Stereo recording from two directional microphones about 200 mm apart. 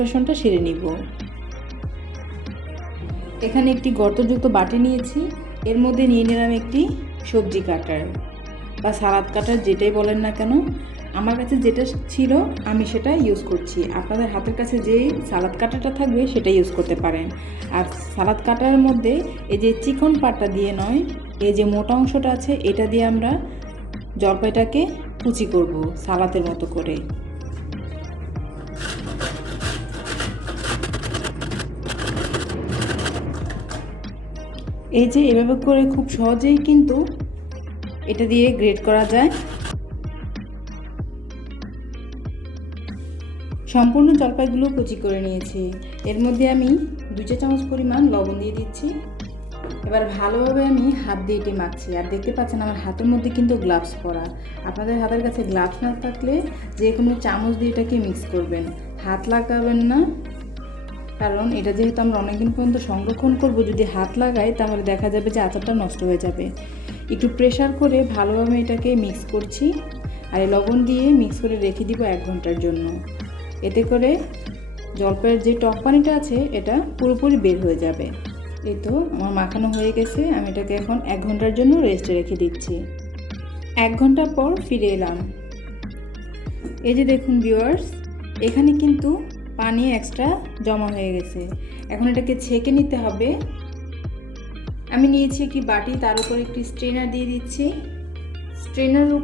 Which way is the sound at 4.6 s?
40° right (ahead or behind).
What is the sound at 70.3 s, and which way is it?
A woman's voice, 45° left (ahead or behind).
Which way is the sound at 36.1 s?
50° left (ahead or behind).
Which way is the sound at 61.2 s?
45° left (ahead or behind).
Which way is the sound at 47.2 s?
55° left (ahead or behind).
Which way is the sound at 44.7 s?
45° left (ahead or behind).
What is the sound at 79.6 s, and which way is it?
A woman's voice, 40° left (ahead or behind).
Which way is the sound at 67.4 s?
45° left (ahead or behind).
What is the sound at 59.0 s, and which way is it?
Speech, 45° left (ahead or behind).